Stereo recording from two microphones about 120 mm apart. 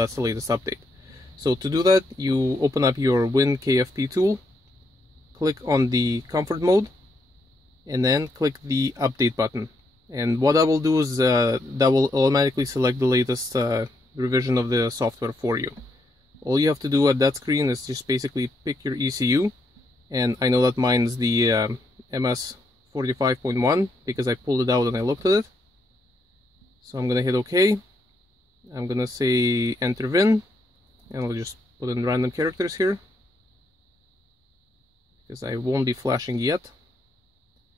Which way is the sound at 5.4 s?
30° right (ahead or behind).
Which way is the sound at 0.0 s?
25° right (ahead or behind).